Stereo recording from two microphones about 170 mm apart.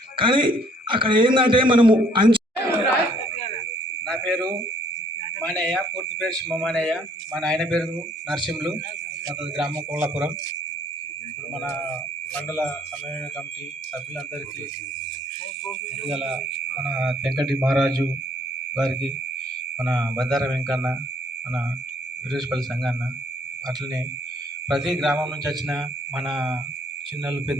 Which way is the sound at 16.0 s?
5° right (ahead or behind).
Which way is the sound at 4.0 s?
Centre (ahead or behind).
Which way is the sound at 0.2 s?
30° right (ahead or behind).